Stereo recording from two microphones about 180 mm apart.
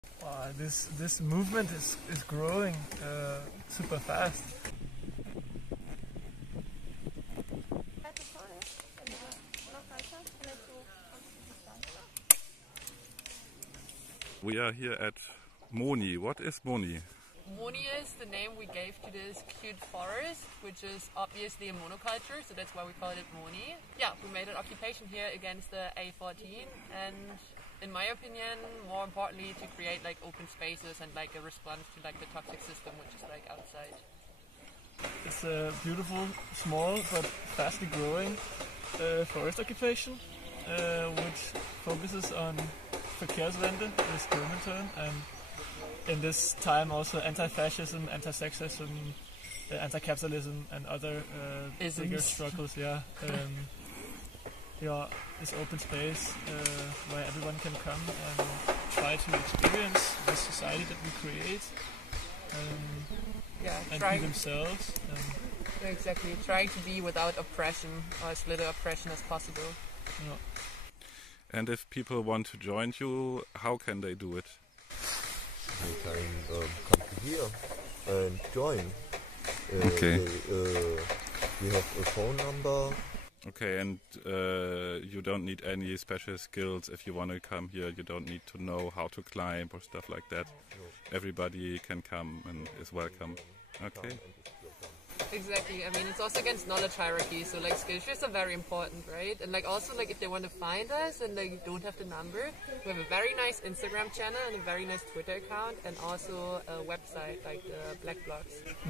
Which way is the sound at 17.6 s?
5° left (ahead or behind).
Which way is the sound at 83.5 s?
5° left (ahead or behind).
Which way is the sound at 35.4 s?
15° left (ahead or behind).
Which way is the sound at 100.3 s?
15° right (ahead or behind).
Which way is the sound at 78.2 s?
15° left (ahead or behind).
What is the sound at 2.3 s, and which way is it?
Speech, 15° left (ahead or behind).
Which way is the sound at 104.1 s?
15° right (ahead or behind).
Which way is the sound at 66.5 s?
10° right (ahead or behind).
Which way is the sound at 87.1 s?
5° left (ahead or behind).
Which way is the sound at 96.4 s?
5° right (ahead or behind).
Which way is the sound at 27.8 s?
10° left (ahead or behind).